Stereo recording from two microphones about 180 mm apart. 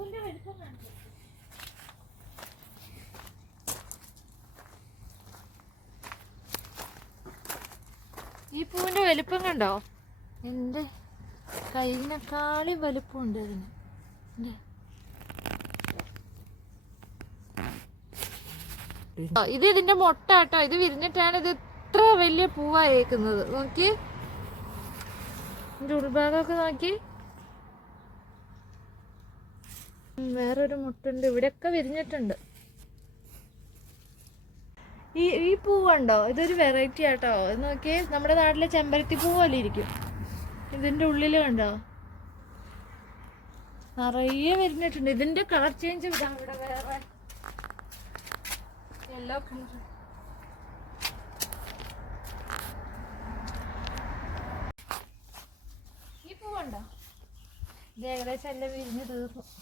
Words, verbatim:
ഈ പൂവിൻ്റെ വലിപ്പം കണ്ടോ? എൻ്റെ കയ്യിനെക്കാളും വലിപ്പമുണ്ട് അതിന്. ഇത് ഇതിന്റെ മുട്ട കേട്ടോ. ഇത് വിരിഞ്ഞിട്ടാണ് ഇത് ഇത്ര വലിയ പൂവായേക്കുന്നത്. നോക്കി, ഇതിന്റെ ഉൾഭാഗമൊക്കെ നോക്കി. വേറൊരു മുട്ടുണ്ട്. ഇവിടെയൊക്കെ വിരിഞ്ഞിട്ടുണ്ട്. ഈ ഈ പൂവുണ്ടോ? ഇതൊരു വെറൈറ്റി ആട്ടോ. ഇത് നോക്കി, നമ്മുടെ നാട്ടിലെ ചെമ്പരത്തി പൂ പോലെ ഇരിക്കും. ഇതിന്റെ ഉള്ളിൽ കണ്ടോ നിറയെ വിരിഞ്ഞിട്ടുണ്ട്. ഇതിന്റെ കളർ ചേഞ്ച് ഇവിടെ വേറെ യെല്ലോ കളർ. ഈ പൂവുണ്ടോ? ഇത് ഏകദേശം എല്ലാം വിരിഞ്ഞ് തീർന്നു.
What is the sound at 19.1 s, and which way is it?
Speech, 25° right (ahead or behind).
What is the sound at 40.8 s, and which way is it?
A woman's voice, 40° left (ahead or behind).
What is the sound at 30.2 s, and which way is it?
Speech, 15° left (ahead or behind).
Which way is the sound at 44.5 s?
50° left (ahead or behind).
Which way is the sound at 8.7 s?
Centre (ahead or behind).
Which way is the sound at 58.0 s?
10° right (ahead or behind).